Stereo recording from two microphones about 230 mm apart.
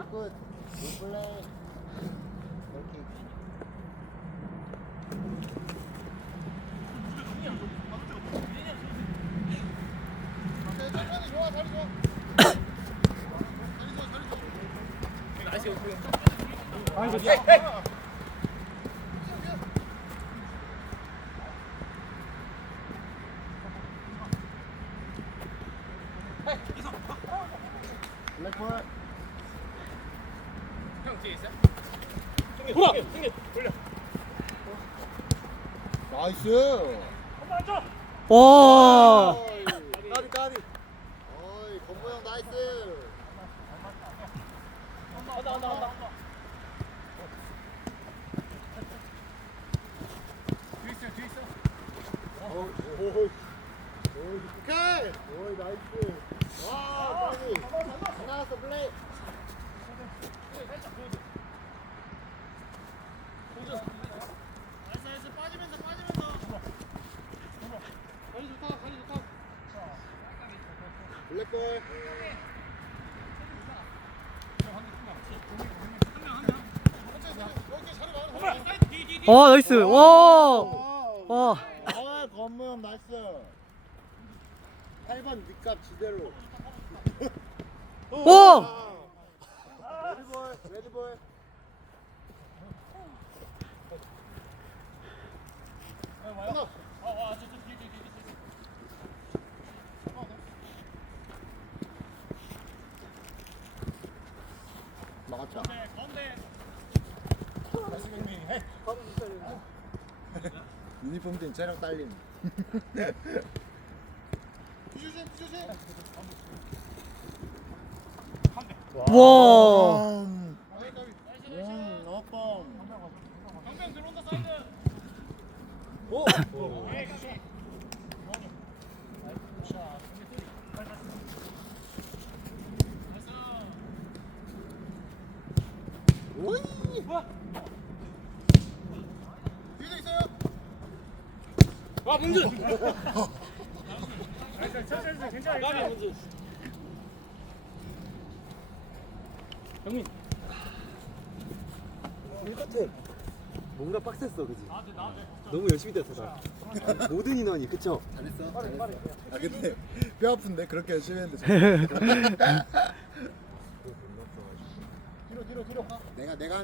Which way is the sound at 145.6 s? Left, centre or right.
Left.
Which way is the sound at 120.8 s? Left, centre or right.
Right.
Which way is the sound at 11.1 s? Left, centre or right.
Right.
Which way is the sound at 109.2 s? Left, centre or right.
Centre.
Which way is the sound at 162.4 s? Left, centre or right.
Right.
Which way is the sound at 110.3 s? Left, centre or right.
Right.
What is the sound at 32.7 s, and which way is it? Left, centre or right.
Speech, left.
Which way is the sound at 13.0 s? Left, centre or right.
Centre.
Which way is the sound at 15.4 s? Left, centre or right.
Right.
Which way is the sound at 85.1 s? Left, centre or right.
Left.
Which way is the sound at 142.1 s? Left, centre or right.
Left.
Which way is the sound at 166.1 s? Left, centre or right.
Right.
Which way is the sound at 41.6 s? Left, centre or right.
Centre.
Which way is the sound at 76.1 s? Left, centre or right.
Right.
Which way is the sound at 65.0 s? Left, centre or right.
Right.